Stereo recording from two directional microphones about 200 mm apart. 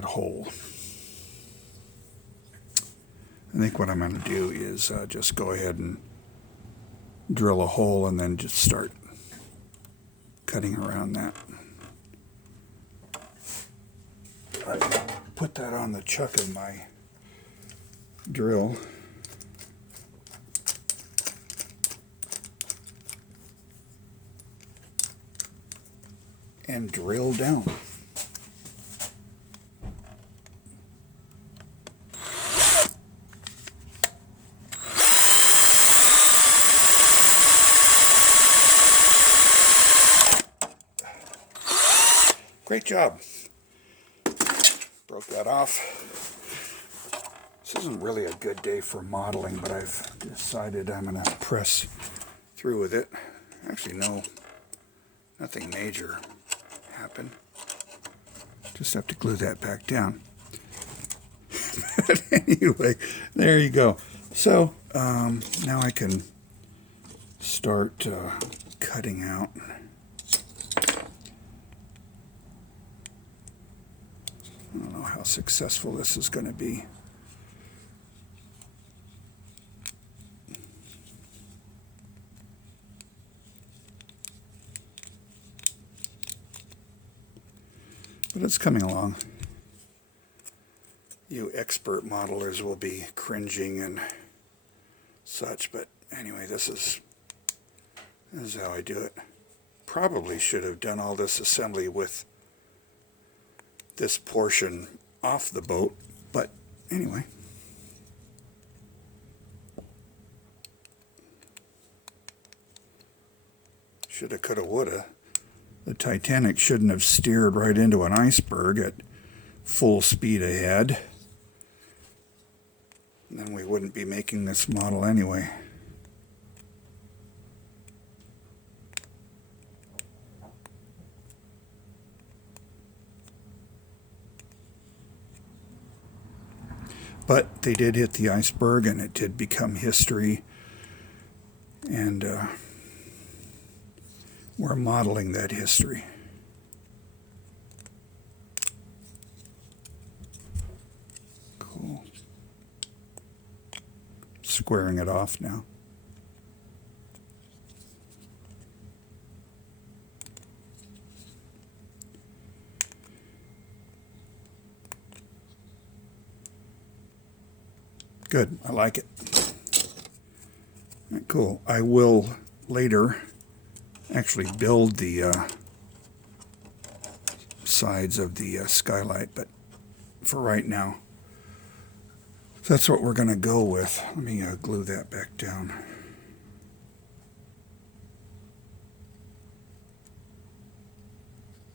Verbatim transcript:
hole. I think what I'm going to do is uh, just go ahead and drill a hole and then just start cutting around that. I put that on the chuck of my drill. And drill down. Great job. Broke that off. This isn't really a good day for modeling, but I've decided I'm going to press through with it. Actually, no, nothing major happened. Just have to glue that back down. But anyway, there you go. So um, now I can start uh, cutting out. I don't know how successful this is going to be. But it's coming along. You expert modelers will be cringing and such, but anyway, this is, this is how I do it. Probably should have done all this assembly with this portion off the boat, but anyway. Shoulda, coulda, woulda. The Titanic shouldn't have steered right into an iceberg at full speed ahead. And then we wouldn't be making this model anyway. But they did hit the iceberg, and it did become history. And uh, we're modeling that history. Cool. Squaring it off now. Good, I like it. Right, cool. I will later actually build the uh, sides of the uh, skylight, but for right now, that's what we're going to go with. Let me uh, glue that back down.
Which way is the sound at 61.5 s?
45° left (ahead or behind).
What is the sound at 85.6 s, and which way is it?
Scissors, 5° left (ahead or behind).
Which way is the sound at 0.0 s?
35° left (ahead or behind).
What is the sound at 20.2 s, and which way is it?
Typing, 40° left (ahead or behind).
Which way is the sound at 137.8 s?
40° left (ahead or behind).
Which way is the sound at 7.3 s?
35° left (ahead or behind).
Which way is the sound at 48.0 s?
20° left (ahead or behind).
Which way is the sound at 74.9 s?
40° left (ahead or behind).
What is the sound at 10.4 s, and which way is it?
Speech, 40° left (ahead or behind).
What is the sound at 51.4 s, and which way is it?
Speech, 35° left (ahead or behind).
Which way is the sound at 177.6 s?
50° left (ahead or behind).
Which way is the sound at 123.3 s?
45° left (ahead or behind).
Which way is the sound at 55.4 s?
60° left (ahead or behind).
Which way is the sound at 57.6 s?
5° left (ahead or behind).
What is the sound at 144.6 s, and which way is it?
A man's voice, 40° left (ahead or behind).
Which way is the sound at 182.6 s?
60° left (ahead or behind).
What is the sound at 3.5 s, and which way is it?
Speech, 50° left (ahead or behind).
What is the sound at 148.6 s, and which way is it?
Camera, 10° left (ahead or behind).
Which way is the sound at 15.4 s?
25° left (ahead or behind).